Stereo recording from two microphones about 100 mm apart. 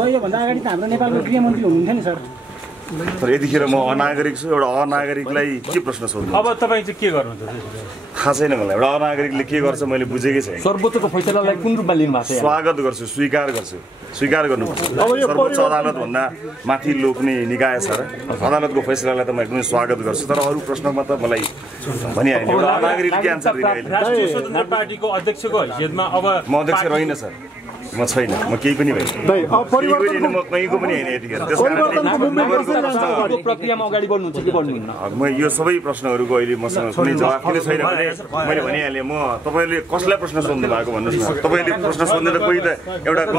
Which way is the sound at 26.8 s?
Centre (ahead or behind).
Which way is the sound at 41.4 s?
5° left (ahead or behind).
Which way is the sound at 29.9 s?
5° right (ahead or behind).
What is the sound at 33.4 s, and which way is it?
A man's voice, 80° left.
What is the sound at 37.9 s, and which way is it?
A man's voice, 25° left (ahead or behind).